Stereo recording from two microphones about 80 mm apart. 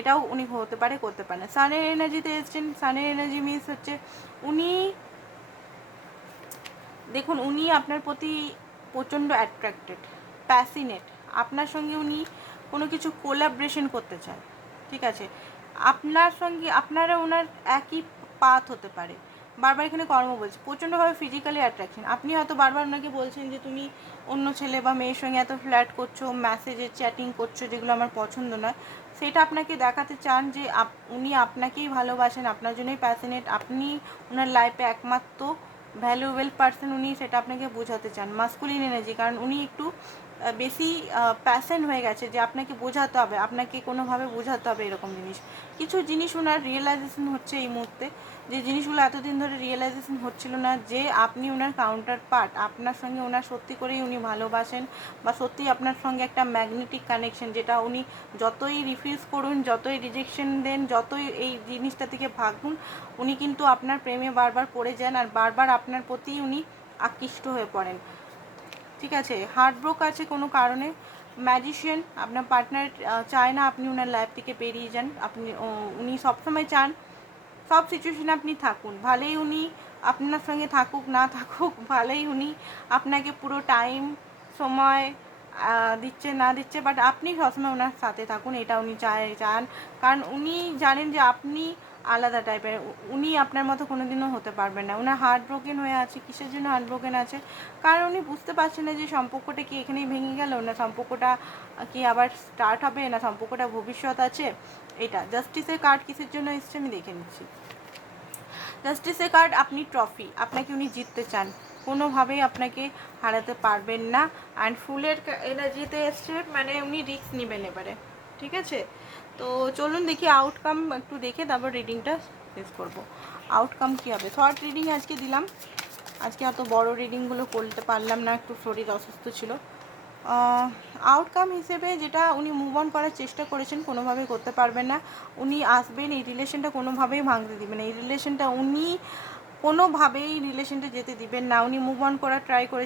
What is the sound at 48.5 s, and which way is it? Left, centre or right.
A woman's voice, right.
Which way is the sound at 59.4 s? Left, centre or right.
Centre.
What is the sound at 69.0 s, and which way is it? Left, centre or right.
A woman's voice, right.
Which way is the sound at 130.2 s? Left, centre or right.
Right.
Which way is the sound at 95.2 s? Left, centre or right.
Right.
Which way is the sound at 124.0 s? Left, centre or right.
Right.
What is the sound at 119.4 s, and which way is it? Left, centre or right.
Speech, centre.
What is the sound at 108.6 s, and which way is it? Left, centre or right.
A woman's voice, right.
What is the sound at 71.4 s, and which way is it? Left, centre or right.
A woman's voice, right.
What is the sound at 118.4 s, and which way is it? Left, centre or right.
Speech, centre.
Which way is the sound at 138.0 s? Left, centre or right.
Right.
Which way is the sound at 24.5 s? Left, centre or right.
Right.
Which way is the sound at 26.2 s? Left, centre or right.
Right.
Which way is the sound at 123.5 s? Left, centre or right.
Right.